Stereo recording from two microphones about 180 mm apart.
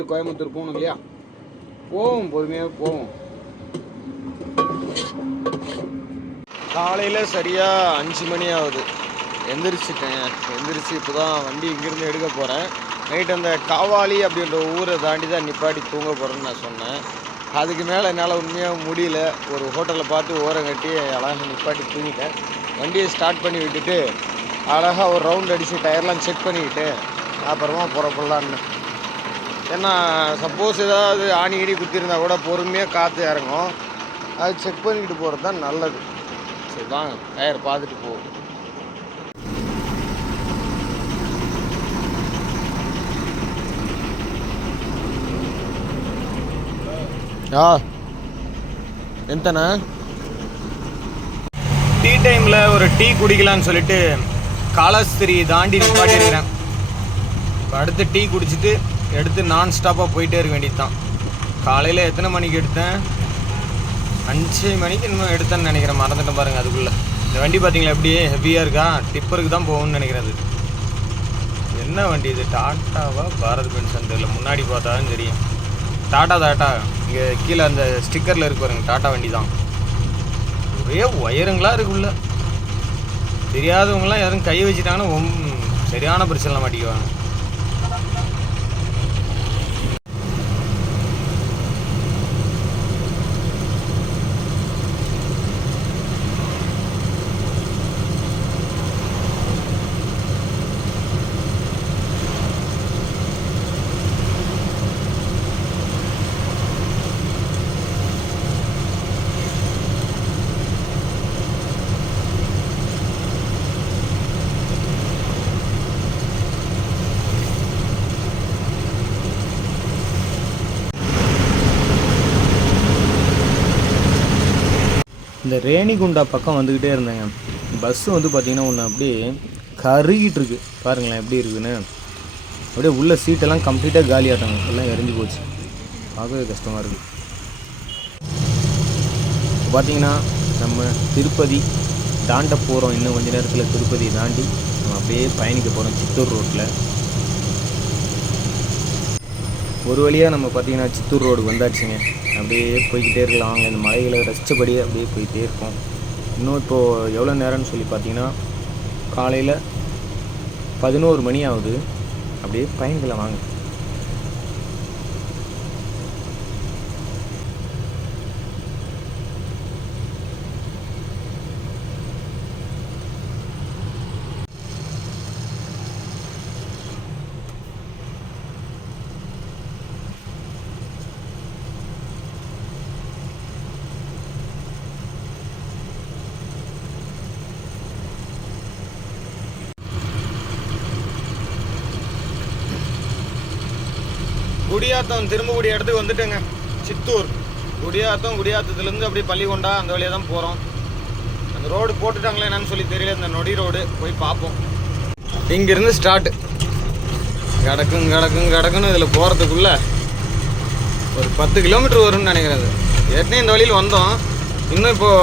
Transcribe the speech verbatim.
கோயம்புத்தூர் போகணும் இல்லையா, போவோம், பொறுமையாக போவோம். காலையில் சரியாக அஞ்சு மணி ஆகுது. எந்திரிச்சிட்டேன். எந்திரிச்சு இப்போ தான் வண்டி இங்கேருந்து எடுக்க போகிறேன். நைட் அந்த காவாலி அப்படின்ற ஊரை தாண்டி தான் நிப்பாட்டி தூங்க போகிறேன்னு நான் சொன்னேன். அதுக்கு மேலே என்னால் உண்மையாக முடியல. ஒரு ஹோட்டலில் பார்த்து ஓரம் கட்டி அழகாக நிப்பாட்டி தூங்கிட்டேன். வண்டியை ஸ்டார்ட் பண்ணி விட்டுட்டு அழகாக ஒரு ரவுண்ட் அடித்து டயர்லாம் செக் பண்ணிக்கிட்டு அப்புறமா புறப்படலான்னு. ஏன்னா சப்போஸ் ஏதாவது ஆணி இடி குத்திருந்தா கூட பொறுமையாக காற்று இறங்கும். அது செக் பண்ணிக்கிட்டு போகிறது தான் நல்லது. சரி வாங்க டயர் பார்த்துட்டு போவோம். எந்தண்ணா டீ டைமில் ஒரு டீ குடிக்கலான்னு சொல்லிட்டு காலாஸ்திரி தாண்டி நிப்பாட்டி இருக்கிறேன். இப்போ அடுத்து டீ குடிச்சிட்டு எடுத்து நான் ஸ்டாப்பாக போயிட்டே இருக்க வேண்டியது தான். காலையில் எத்தனை மணிக்கு எடுத்தேன்? அஞ்சு மணிக்கு இன்னும் எடுத்தேன்னு நினைக்கிறேன், மறந்துட்டேன் பாருங்கள். அதுக்குள்ளே இந்த வண்டி பார்த்தீங்களா எப்படி ஹெவியாக இருக்கா? டிப்பருக்கு தான் போகணும்னு நினைக்கிறேன். அது என்ன வண்டி இது? டாட்டாவா பாரத் பென்சன் தெரியல, முன்னாடி பார்த்தாலும் தெரியும். டாட்டா டாட்டா இங்கே கீழே அந்த ஸ்டிக்கரில் இருக்கு பாருங்க, டாட்டா வண்டி தான். ஒரே ஒயருங்களா இருக்குள்ள. தெரியாதவங்களாம் யாரும் கை வச்சுட்டாங்கன்னா சரியான பிரச்சனை மாட்டிக்குவாங்க. இந்த ரேணிகுண்டா பக்கம் வந்துக்கிட்டே இருந்தேங்க. பஸ்ஸு வந்து பார்த்திங்கன்னா ஒன்று அப்படியே கருகிட்டு இருக்கு பாருங்களேன் எப்படி இருக்குன்னு. அப்படியே உள்ள சீட்டெல்லாம் கம்ப்ளீட்டாக காலியாட்டாங்க, எல்லாம் எரிஞ்சு போச்சு. பார்க்கவே கஷ்டமாக இருக்குது. பார்த்திங்கன்னா நம்ம திருப்பதி தாண்ட போகிறோம். இன்னும் கொஞ்சம் நேரத்தில் திருப்பதி தாண்டி நம்ம அப்படியே பயணிக்க போகிறோம் சித்தூர் ரோட்டில். ஒரு வழியாக நம்ம பார்த்திங்கன்னா சித்தூர் ரோடு வந்தாச்சுங்க. அப்படியே போய்கிட்டே இருக்கலாம். இந்த மலைகளை ரசித்தபடியே அப்படியே போய்கிட்டே இருக்கோம். இன்னும் இப்போது எவ்வளோ நேரம்னு சொல்லி பார்த்தீங்கன்னா காலையில் பதினோரு மணி ஆகுது. அப்படியே பயணிக்கல வாங்க. குடியாத்தம் திரும்பக்கூடிய இடத்துக்கு வந்துட்டேங்க. சித்தூர் குடியாத்தம். குடியாத்தத்துலேருந்து அப்படியே பள்ளிகொண்டா அந்த வழியாக தான் போகிறோம். அந்த ரோடு போட்டுட்டாங்களே என்னன்னு சொல்லி தெரியல. இந்த நொடி ரோடு போய் பார்ப்போம். இங்கேருந்து ஸ்டார்ட் கிடக்கும் கிடக்கும் கிடக்குன்னு இதில் போகிறதுக்குள்ளே ஒரு பத்து கிலோமீட்டர் வரும்னு நினைக்கிறது. ஏற்கனவே இந்த வழியில் வந்தோம். இன்னும் இப்போது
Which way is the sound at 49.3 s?
5° right (ahead or behind).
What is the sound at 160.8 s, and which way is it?
Speech, 5° right (ahead or behind).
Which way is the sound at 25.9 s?
15° left (ahead or behind).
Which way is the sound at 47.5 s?
5° right (ahead or behind).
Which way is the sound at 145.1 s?
15° right (ahead or behind).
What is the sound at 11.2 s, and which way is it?
Speech, 10° right (ahead or behind).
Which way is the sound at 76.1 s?
Centre (ahead or behind).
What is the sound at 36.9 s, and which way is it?
Speech, centre (ahead or behind).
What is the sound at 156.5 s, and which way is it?
Speech, 10° right (ahead or behind).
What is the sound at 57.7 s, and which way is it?
Speech, 5° right (ahead or behind).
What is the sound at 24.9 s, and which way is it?
Speech, 10° right (ahead or behind).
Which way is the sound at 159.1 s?
5° right (ahead or behind).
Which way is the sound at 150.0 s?
15° right (ahead or behind).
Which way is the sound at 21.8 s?
45° left (ahead or behind).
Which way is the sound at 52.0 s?
Centre (ahead or behind).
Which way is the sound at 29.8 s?
5° left (ahead or behind).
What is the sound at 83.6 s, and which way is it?
Speech, centre (ahead or behind).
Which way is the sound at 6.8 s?
5° left (ahead or behind).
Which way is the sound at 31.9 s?
15° left (ahead or behind).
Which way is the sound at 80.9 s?
Centre (ahead or behind).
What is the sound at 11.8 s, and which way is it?
Speech, 5° left (ahead or behind).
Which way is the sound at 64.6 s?
5° right (ahead or behind).